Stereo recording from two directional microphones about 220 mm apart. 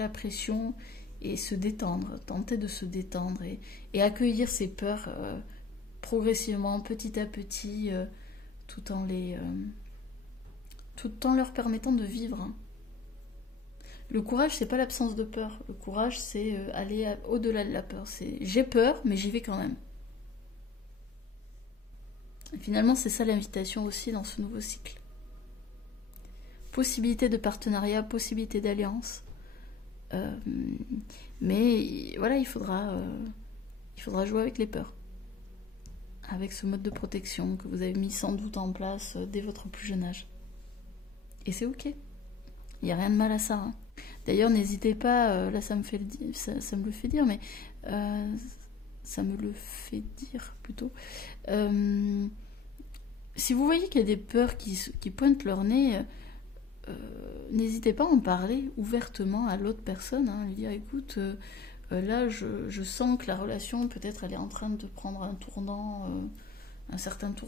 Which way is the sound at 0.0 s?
45° left (ahead or behind).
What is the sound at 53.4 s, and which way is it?
A woman's voice, 45° left (ahead or behind).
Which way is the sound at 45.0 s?
40° left (ahead or behind).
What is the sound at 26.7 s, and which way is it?
Speech, 45° left (ahead or behind).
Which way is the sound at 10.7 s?
45° left (ahead or behind).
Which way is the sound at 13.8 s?
45° left (ahead or behind).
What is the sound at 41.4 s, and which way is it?
Speech, 45° left (ahead or behind).